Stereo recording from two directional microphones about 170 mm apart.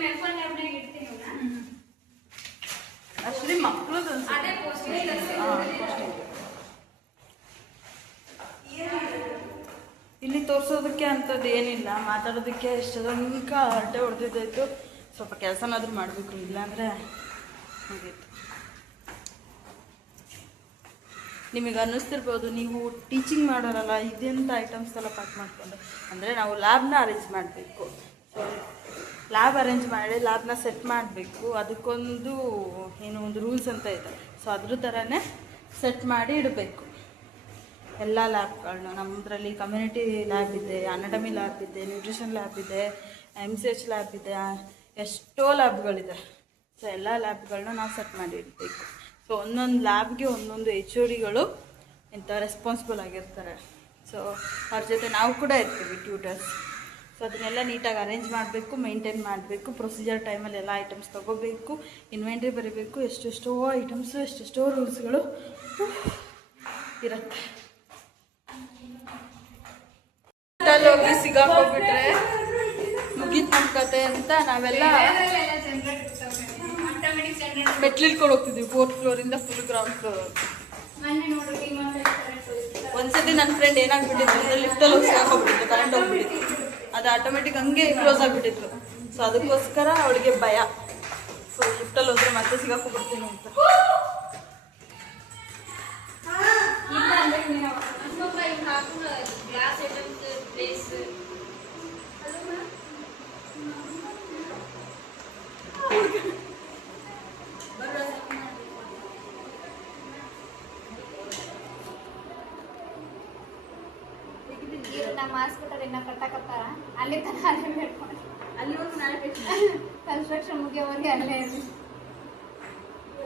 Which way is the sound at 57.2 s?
Centre (ahead or behind).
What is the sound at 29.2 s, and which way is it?
A woman's voice, centre (ahead or behind).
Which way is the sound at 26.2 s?
5° right (ahead or behind).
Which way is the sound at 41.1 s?
5° right (ahead or behind).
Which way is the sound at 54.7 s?
5° right (ahead or behind).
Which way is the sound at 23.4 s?
5° right (ahead or behind).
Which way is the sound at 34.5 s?
Centre (ahead or behind).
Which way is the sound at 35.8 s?
20° right (ahead or behind).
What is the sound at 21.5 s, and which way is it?
A woman's voice, centre (ahead or behind).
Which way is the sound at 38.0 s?
10° right (ahead or behind).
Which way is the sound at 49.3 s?
5° left (ahead or behind).